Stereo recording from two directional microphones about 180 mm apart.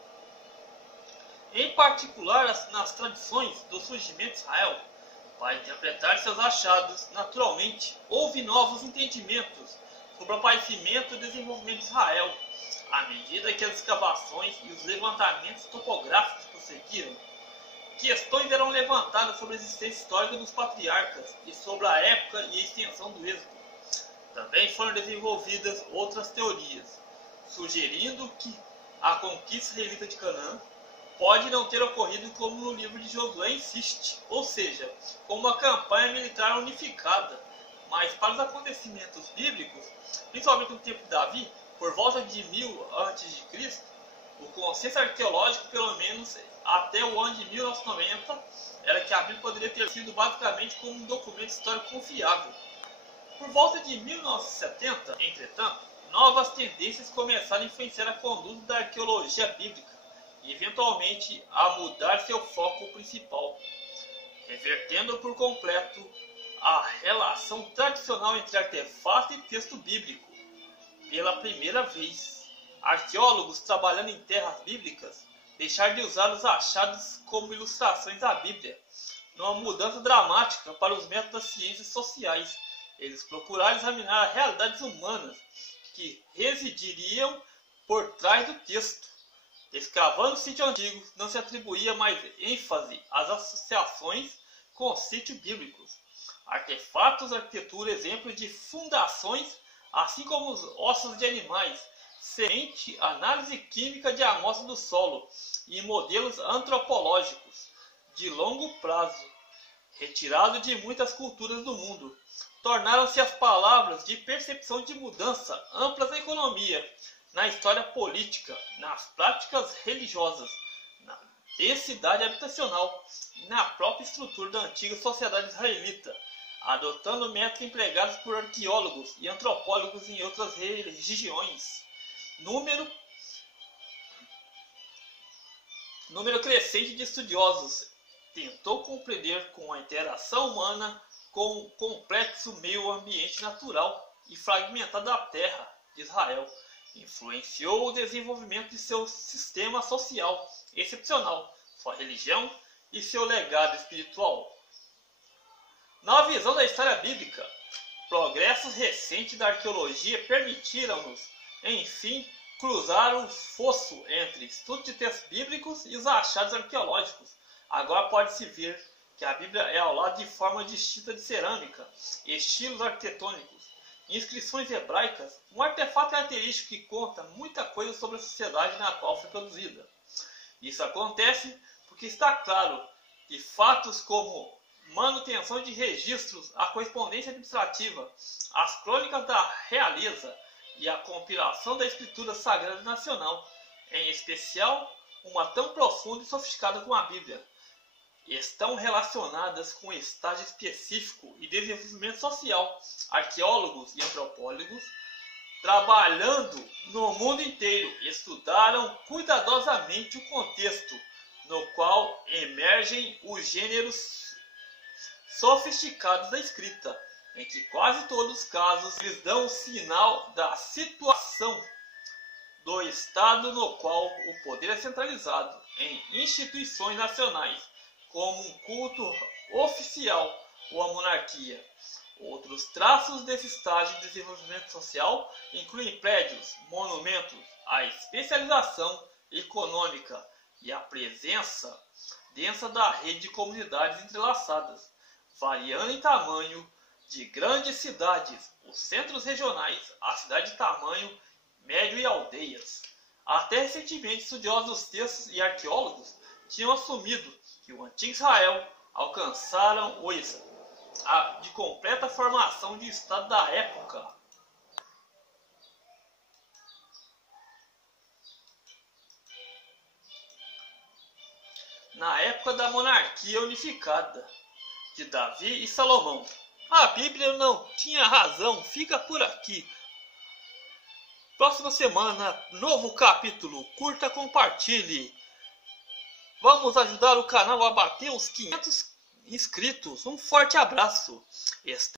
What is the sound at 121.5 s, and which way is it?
Speech, 15° right (ahead or behind).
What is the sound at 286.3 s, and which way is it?
A man's voice, 10° right (ahead or behind).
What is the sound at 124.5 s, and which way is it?
Speech, 15° right (ahead or behind).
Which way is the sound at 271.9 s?
10° right (ahead or behind).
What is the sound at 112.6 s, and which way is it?
Speech, 10° right (ahead or behind).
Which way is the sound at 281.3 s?
5° right (ahead or behind).